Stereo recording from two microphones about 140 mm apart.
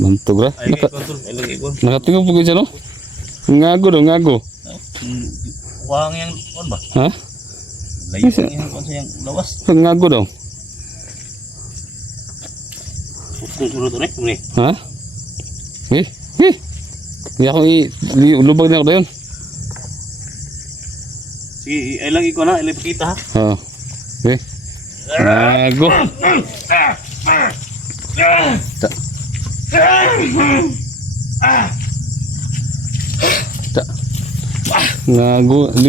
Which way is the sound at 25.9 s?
65° left (ahead or behind).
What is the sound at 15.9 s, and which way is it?
Speech, 30° right (ahead or behind).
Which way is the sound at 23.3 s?
30° right (ahead or behind).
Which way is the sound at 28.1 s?
55° left (ahead or behind).